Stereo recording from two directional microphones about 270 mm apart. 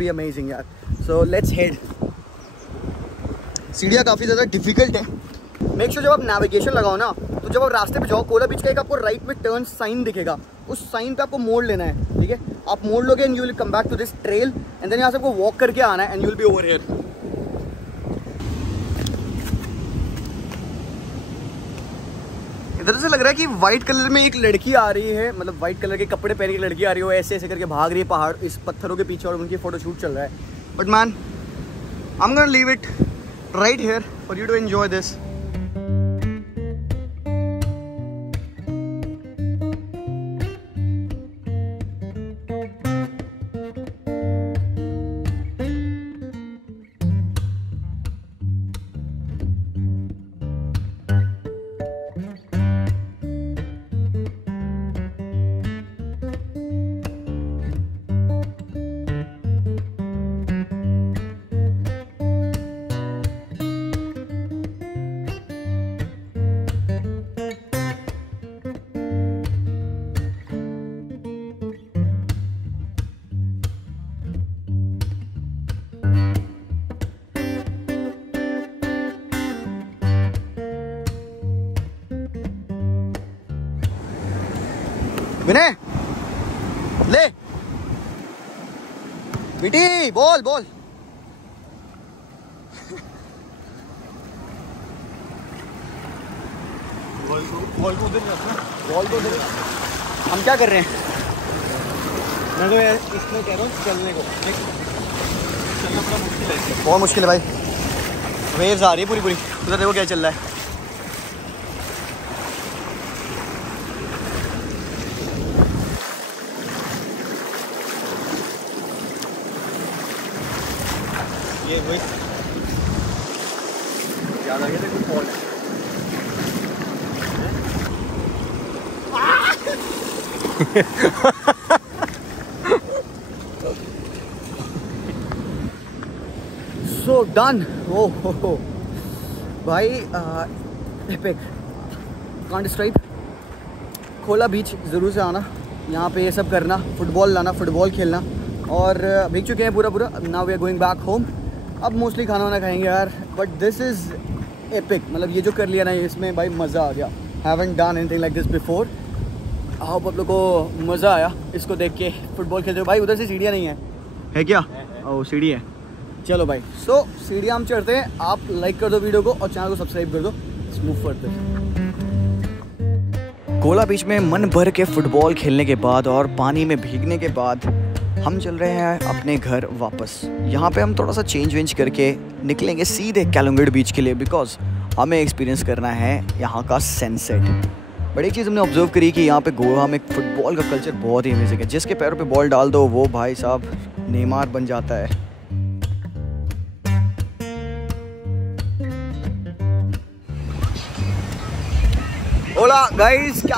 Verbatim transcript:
be amazing यार. So let's head. सीढ़ियाँ काफ़ी ज़्यादा डिफिकल्ट है. मेक श्योर जब आप नेविगेशन लगाओ ना, तो जब आप रास्ते पे जाओ, कोला बीच का एक आपको राइट में टर्न साइन दिखेगा, उस साइन पे आपको मोड़ लेना है. ठीक है, आप मोड़ लोगे and you will come back to this trail and then यहाँ से आपको वॉक करके आना है and you will be over here. इधर से लग रहा है कि व्हाइट कलर में एक लड़की आ रही है, मतलब व्हाइट कलर के कपड़े पहन के लड़की आ रही है, ऐसे ऐसे करके भाग रही है पहाड़ इस पत्थरों के पीछे और उनकी फोटोशूट चल रहा है. But man, I am gonna leave it right here for you to enjoy this. विनय, ले बेटी, बोल बोल. बॉल को बॉल को उधर बॉल को उधर. हम क्या कर रहे हैं? मैं तो यार इसमें कह रहा हूँ चलने को. चलना बड़ा मुश्किल है, बहुत मुश्किल है भाई. वेव्स आ रही है पूरी पूरी. उधर देखो क्या चल रहा है. ये वही याद आ गया था कुछ फॉल है. So done. ओ हो हो भाई, एपिक. कांट स्ट्राइप, खोला बीच ज़रूर से आना, यहाँ पे ये सब करना, फुटबॉल लाना, फुटबॉल खेलना. और भीग चुके हैं पूरा पूरा. Now we are going back home. अब मोस्टली खाना वाना खाएंगे यार. But this is epic. मतलब ये जो कर लिया ना, इसमें भाई मज़ा आ गया. Haven't done anything like this before. Hope आप लोग को मज़ा आया इसको देख के, फुटबॉल खेलते हो. भाई उधर से सीढ़ियाँ नहीं है, है क्या? ओह सीढ़ी है. चलो भाई, सो so, सीढ़ियाँ हम चढ़ते हैं. आप लाइक कर दो वीडियो को और चैनल को सब्सक्राइब कर दो. Move further. कोला बीच में मन भर के फुटबॉल खेलने के बाद और पानी में भीगने के बाद हम चल रहे हैं अपने घर वापस. यहाँ पे हम थोड़ा सा चेंज वेंज करके निकलेंगे सीधे कैलुंगुड बीच के लिए, बिकॉज हमें एक्सपीरियंस करना है यहाँ का सनसेट. बड़ी चीज़ हमने ऑब्जर्व करी कि यहाँ पे गोवा में फुटबॉल का कल्चर बहुत ही अमेजिंग है. जिसके पैरों पे बॉल डाल दो वो भाई साहब नेमार बन जाता है. ओला गाइस, क्या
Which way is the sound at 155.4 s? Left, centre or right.
Centre.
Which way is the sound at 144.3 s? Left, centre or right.
Centre.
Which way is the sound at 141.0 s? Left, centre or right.
Centre.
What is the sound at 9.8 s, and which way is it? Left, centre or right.
Speech, centre.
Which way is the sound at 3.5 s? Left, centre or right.
Centre.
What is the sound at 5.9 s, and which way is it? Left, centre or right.
Speech, centre.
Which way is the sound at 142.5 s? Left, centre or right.
Centre.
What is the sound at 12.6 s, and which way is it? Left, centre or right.
Speech, centre.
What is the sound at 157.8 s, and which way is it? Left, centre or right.
Speech, centre.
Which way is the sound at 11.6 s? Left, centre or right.
Centre.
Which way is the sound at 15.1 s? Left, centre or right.
Centre.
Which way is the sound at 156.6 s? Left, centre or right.
Centre.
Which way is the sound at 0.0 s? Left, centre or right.
Centre.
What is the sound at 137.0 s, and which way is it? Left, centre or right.
Speech, centre.